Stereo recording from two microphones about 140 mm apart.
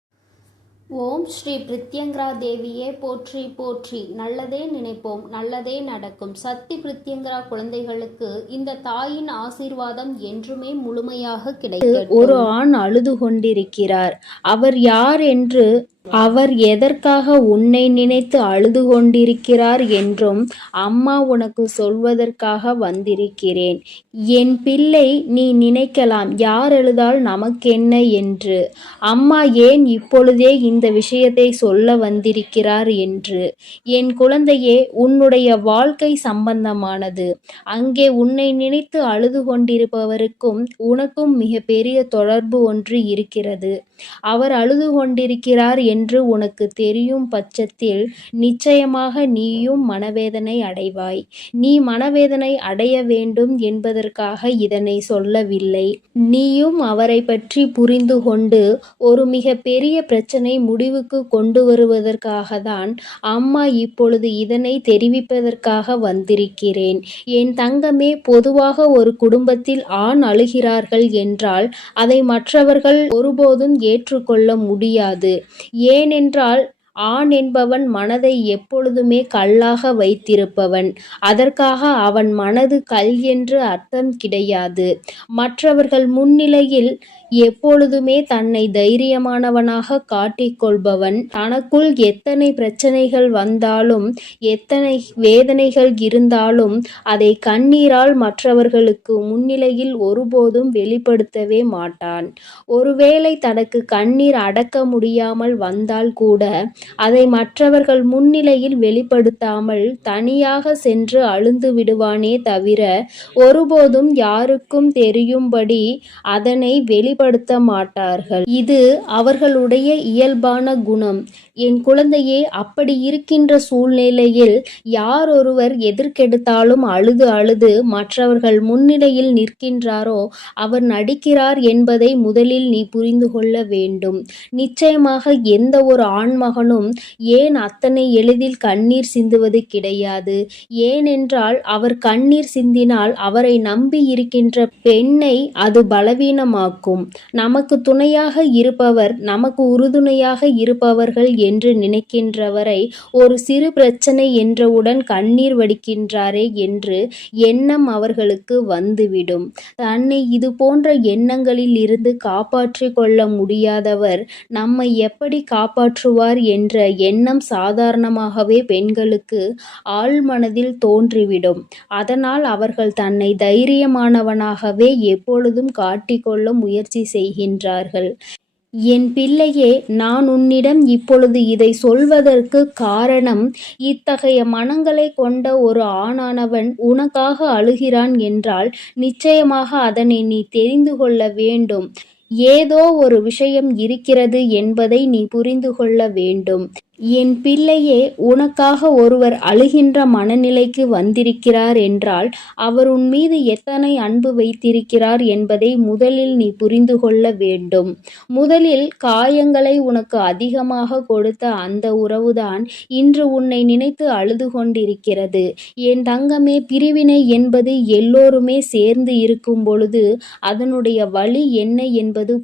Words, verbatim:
ஓம் ஸ்ரீ பிரித்யங்கரா தேவியே போற்றி போற்றி. நல்லதே நினைப்போம், நல்லதே நடக்கும். சக்தி பிரித்யங்கரா குழந்தைகளுக்கு இந்த தாயின் ஆசீர்வாதம் என்றுமே முழுமையாக கிடைக்கும். ஒரு ஆண் அழுது கொண்டிருக்கிறார். அவர் யார் என்று, அவர் எதற்காக உன்னை நினைத்து அழுது கொண்டிருக்கிறார் என்றும் அம்மா உனக்கு சொல்வதற்காக வந்திருக்கிறேன். என் பிள்ளை, நீ நினைக்கலாம் யார் அழுதால் நமக்கென்ன என்று. அம்மா ஏன் இப்பொழுதே இந்த விஷயத்தை சொல்ல வந்திருக்கிறார் என்று. என் குழந்தையே, உன்னுடைய வாழ்க்கை சம்பந்தமானது. அங்கே உன்னை நினைத்து அழுது கொண்டிருப்பவருக்கும் உனக்கும் மிக பெரிய தொடர்பு ஒன்று இருக்கிறது. அவர் அழுது கொண்டிருக்கிறார் என்று உனக்கு தெரியும் பட்சத்தில் நிச்சயமாக நீயும் மனவேதனை அடைவாய். நீ மனவேதனை அடைய வேண்டும் என்பதற்காக இதனை சொல்லவில்லை. நீயும் அவரை பற்றி புரிந்து கொண்டு ஒரு மிக பெரிய பிரச்சனை முடிவுக்கு கொண்டு வருவதற்காக தான் அம்மா இப்பொழுது இதனை தெரிவிப்பதற்காக வந்திருக்கிறேன். என் தங்கமே, பொதுவாக ஒரு குடும்பத்தில் ஆண் அழுகிறார்கள் என்றால் அதை மற்றவர்கள் ஒருபோதும் ஏற்றுக்கொள்ள முடியாது. ஏனென்றால் ஆண் என்பவன் மனதை எப்பொழுதுமே கல்லாக வைத்திருப்பவன். அதற்காக அவன் மனது கல் என்று அர்த்தம் கிடையாது. மற்றவர்கள் முன்னிலையில் எப்பொழுதுமே தன்னை தைரியமானவனாக காட்டிக்கொள்பவன். தனக்குள் எத்தனை பிரச்சனைகள் வந்தாலும் எத்தனை வேதனைகள் இருந்தாலும் அதை கண்ணீரால் மற்றவர்களுக்கு முன்னிலையில் ஒருபோதும் வெளிப்படுத்தவே மாட்டான். ஒருவேளை தனக்கு கண்ணீர் அடக்க முடியாமல் வந்தால் கூட அதை மற்றவர்கள் முன்னிலையில் வெளிப்படுத்தாமல் தனியாக சென்று அழுந்து விடுவானே தவிர ஒருபோதும் யாருக்கும் தெரியும்படி அதனை வெளிப்படுத்த மாட்டார்கள். இது அவர்களுடைய இயல்பான குணம். என் குழந்தையே, அப்படி இருக்கின்ற சூழ்நிலையில் யார் ஒருவர் எதற்கெடுத்தாலும் அழுது அழுது மற்றவர்கள் முன்னிலையில் நிற்கின்றாரோ அவர் நடிக்கிறார் என்பதை முதலில் நீ புரிந்து கொள்ள வேண்டும். நிச்சயமாக எந்த ஒரு ஆண்மகனும் ஏன் அத்தனை எளிதில் கண்ணீர் சிந்துவது கிடையாது. ஏனென்றால் அவர் கண்ணீர் சிந்தினால் அவரை நம்பி இருக்கின்ற பெண்ணை அது பலவீனமாக்கும். நமக்கு துணையாக இருப்பவர், நமக்கு உறுதுணையாக இருப்பவர்கள் என்று நினைக்கின்றவரை ஒரு சிறு பிரச்சனை என்றவுடன் கண்ணீர் வடிக்கின்றாரே என்று எண்ணம் அவர்களுக்கு வந்துவிடும். தன்னை இது போன்ற எண்ணங்களில் இருந்து காப்பாற்றி கொள்ள முடியாதவர் நம்மை எப்படி காப்பாற்றுவார் என்ற எண்ணம் சாதாரணமாகவே பெண்களுக்கு ஆழ்மனதில் தோன்றிவிடும். அதனால் அவர்கள் தன்னை தைரியமானவனாகவே எப்பொழுதும் காட்டிக்கொள்ள முயற்சி செய்கின்றார்கள். என் பிள்ளையே, நான் உன்னிடம் இப்பொழுது இதை சொல்வதற்கு காரணம், இத்தகைய மனங்களை கொண்ட ஒரு ஆணானவன் உனக்காக அழுகிறான் என்றால் நிச்சயமாக அதனை நீ தெரிந்து கொள்ள வேண்டும். ஏதோ ஒரு விஷயம் இருக்கிறது என்பதை நீ புரிந்து கொள்ள வேண்டும். என் பிள்ளையே, உனக்காக ஒருவர் அழுகின்ற மனநிலைக்கு வந்திருக்கிறார் என்றால் அவர் உன் மீது எத்தனை அன்பு வைத்திருக்கிறார் என்பதை முதலில் நீ புரிந்து கொள்ள வேண்டும். முதலில் காயங்களை உனக்கு அதிகமாக கொடுத்த அந்த உறவுதான் இன்று உன்னை நினைத்து அழுது கொண்டிருக்கிறது. என் தங்கமே, பிரிவினை என்பது எல்லோருமே சேர்ந்து இருக்கும் பொழுது அதனுடைய வலி என்ன என்பது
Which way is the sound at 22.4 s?
35° left (ahead or behind).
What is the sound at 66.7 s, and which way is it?
Speech, 40° left (ahead or behind).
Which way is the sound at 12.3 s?
40° left (ahead or behind).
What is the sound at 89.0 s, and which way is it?
Speech, 40° left (ahead or behind).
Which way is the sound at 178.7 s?
35° left (ahead or behind).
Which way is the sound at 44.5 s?
35° left (ahead or behind).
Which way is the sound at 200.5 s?
30° left (ahead or behind).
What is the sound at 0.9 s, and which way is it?
A woman's voice, 30° left (ahead or behind).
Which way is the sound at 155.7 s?
40° left (ahead or behind).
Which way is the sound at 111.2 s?
40° left (ahead or behind).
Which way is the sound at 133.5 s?
40° left (ahead or behind).